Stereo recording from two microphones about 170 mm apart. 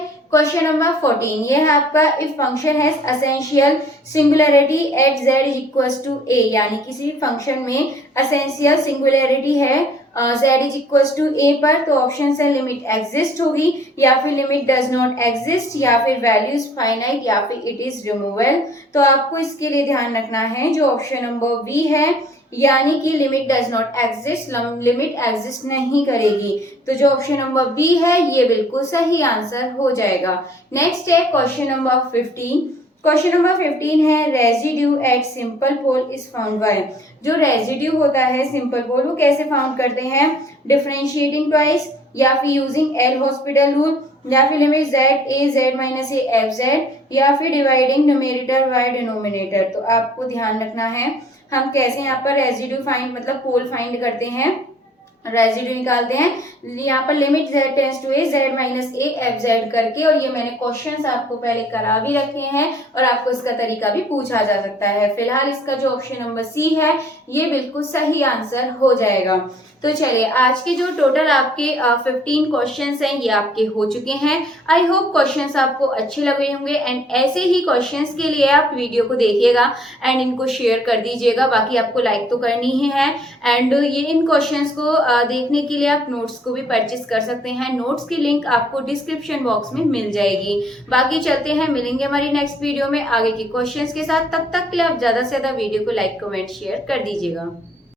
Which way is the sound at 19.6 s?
20° left (ahead or behind).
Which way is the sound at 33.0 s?
15° left (ahead or behind).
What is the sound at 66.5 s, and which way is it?
A woman's voice, 15° left (ahead or behind).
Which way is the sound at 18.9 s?
20° left (ahead or behind).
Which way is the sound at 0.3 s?
15° left (ahead or behind).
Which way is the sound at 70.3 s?
5° left (ahead or behind).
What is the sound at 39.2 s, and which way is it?
A woman's voice, 15° left (ahead or behind).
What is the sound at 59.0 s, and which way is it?
A woman's voice, 15° left (ahead or behind).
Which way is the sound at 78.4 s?
Centre (ahead or behind).